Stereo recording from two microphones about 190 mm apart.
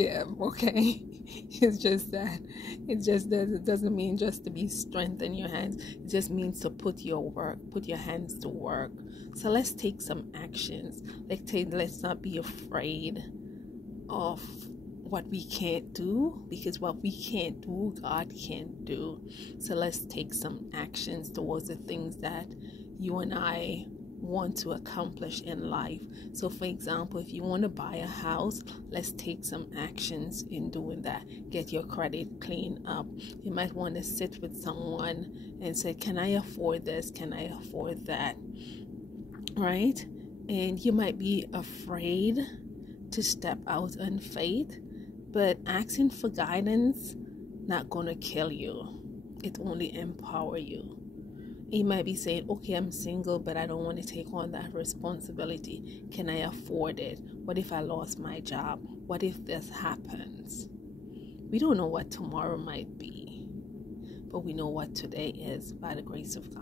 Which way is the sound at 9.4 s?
20° right (ahead or behind).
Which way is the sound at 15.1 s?
15° right (ahead or behind).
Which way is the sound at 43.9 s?
20° right (ahead or behind).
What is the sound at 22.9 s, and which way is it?
A woman's voice, 20° right (ahead or behind).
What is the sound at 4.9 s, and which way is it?
Speech, 20° right (ahead or behind).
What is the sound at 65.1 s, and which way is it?
Speech, 15° right (ahead or behind).